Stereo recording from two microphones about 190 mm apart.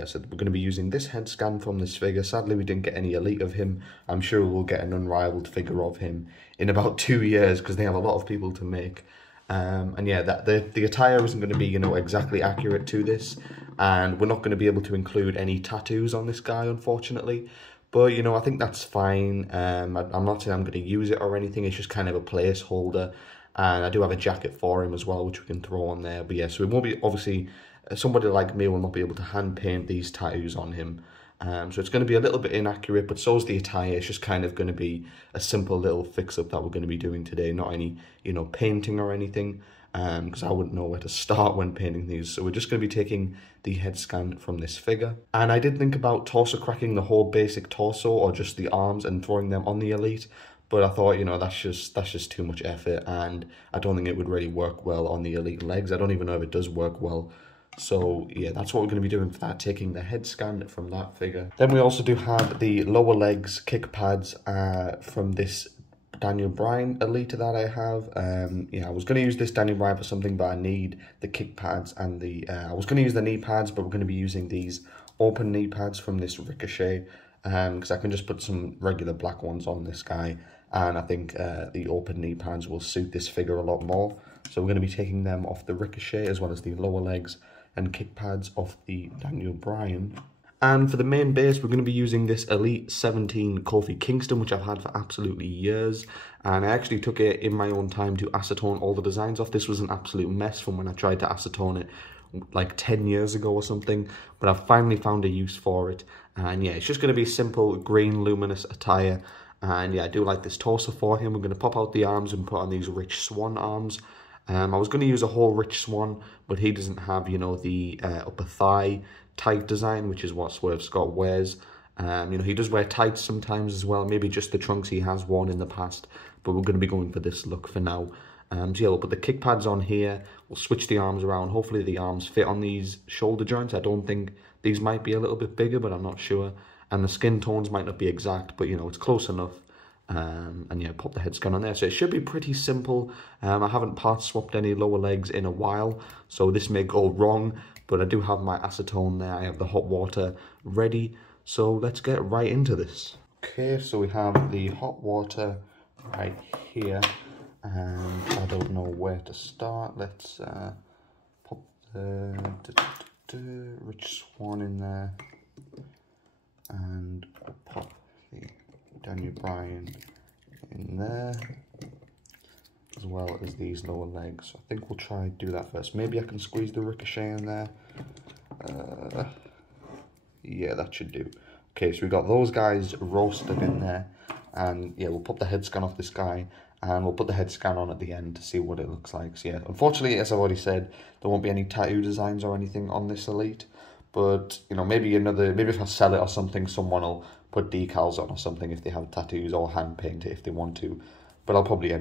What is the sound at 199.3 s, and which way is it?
Speech, 30° right (ahead or behind).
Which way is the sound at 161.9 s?
10° right (ahead or behind).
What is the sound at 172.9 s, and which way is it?
Speech, 15° right (ahead or behind).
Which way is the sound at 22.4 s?
5° left (ahead or behind).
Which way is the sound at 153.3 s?
20° right (ahead or behind).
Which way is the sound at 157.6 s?
10° right (ahead or behind).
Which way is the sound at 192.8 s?
30° right (ahead or behind).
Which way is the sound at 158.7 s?
10° right (ahead or behind).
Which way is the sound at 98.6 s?
25° right (ahead or behind).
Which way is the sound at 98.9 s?
5° right (ahead or behind).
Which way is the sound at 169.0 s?
15° right (ahead or behind).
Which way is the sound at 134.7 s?
5° right (ahead or behind).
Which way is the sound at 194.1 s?
5° left (ahead or behind).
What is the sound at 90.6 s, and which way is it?
Speech, 5° right (ahead or behind).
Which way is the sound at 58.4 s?
Centre (ahead or behind).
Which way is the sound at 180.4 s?
Centre (ahead or behind).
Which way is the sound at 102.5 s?
10° right (ahead or behind).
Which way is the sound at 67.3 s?
Centre (ahead or behind).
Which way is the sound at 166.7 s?
15° right (ahead or behind).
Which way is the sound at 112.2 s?
5° right (ahead or behind).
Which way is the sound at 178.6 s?
10° left (ahead or behind).